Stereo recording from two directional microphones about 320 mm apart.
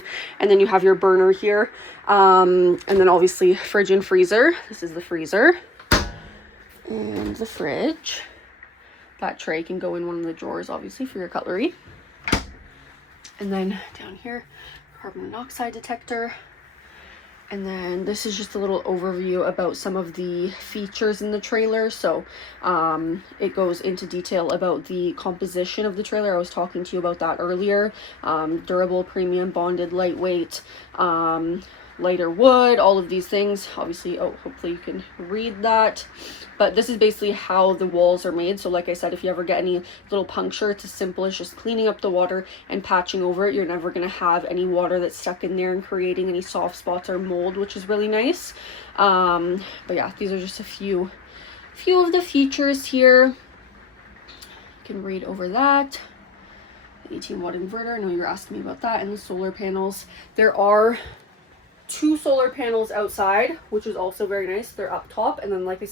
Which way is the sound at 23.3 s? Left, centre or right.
Centre.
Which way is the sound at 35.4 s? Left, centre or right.
Centre.